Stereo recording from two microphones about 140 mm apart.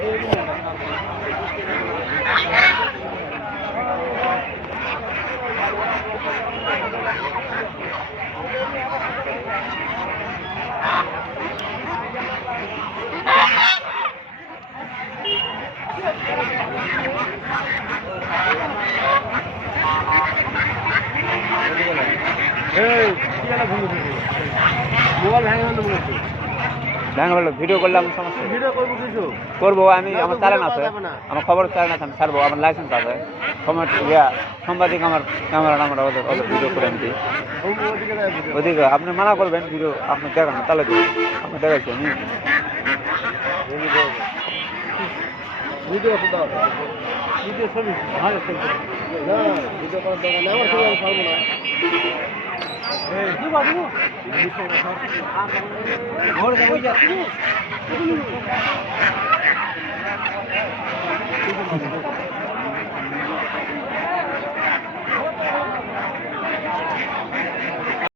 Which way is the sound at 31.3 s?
Centre (ahead or behind).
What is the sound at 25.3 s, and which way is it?
Speech, 15° right (ahead or behind).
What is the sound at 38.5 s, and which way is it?
A man's voice, 5° left (ahead or behind).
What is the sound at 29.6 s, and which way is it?
A man's voice, 5° right (ahead or behind).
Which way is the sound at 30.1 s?
20° right (ahead or behind).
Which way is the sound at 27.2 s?
Centre (ahead or behind).